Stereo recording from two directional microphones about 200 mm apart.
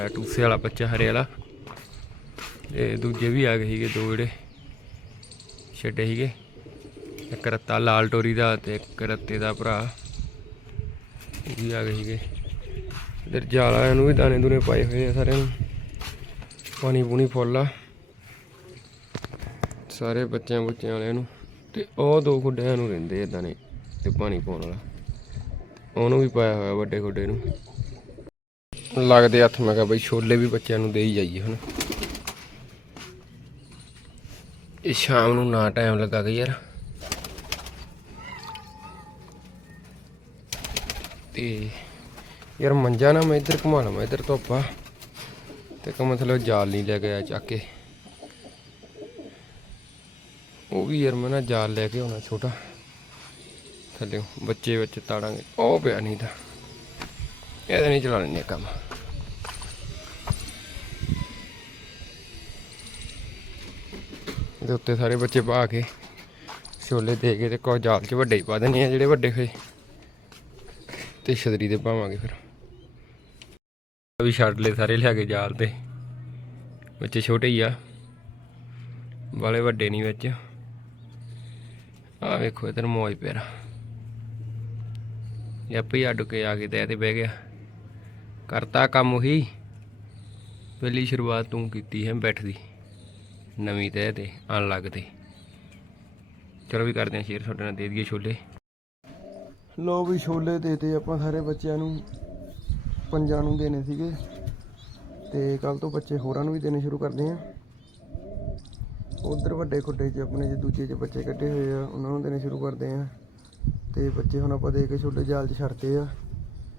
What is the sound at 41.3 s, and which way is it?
Speech, centre (ahead or behind).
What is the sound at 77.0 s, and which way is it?
Speech, centre (ahead or behind).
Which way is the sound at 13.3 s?
5° right (ahead or behind).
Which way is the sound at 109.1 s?
5° right (ahead or behind).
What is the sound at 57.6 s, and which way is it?
Speech, centre (ahead or behind).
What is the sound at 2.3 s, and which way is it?
Speech, 5° left (ahead or behind).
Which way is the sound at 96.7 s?
5° right (ahead or behind).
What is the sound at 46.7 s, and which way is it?
Speech, 5° right (ahead or behind).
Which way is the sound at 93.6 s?
Centre (ahead or behind).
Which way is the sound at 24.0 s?
5° right (ahead or behind).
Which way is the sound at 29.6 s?
20° right (ahead or behind).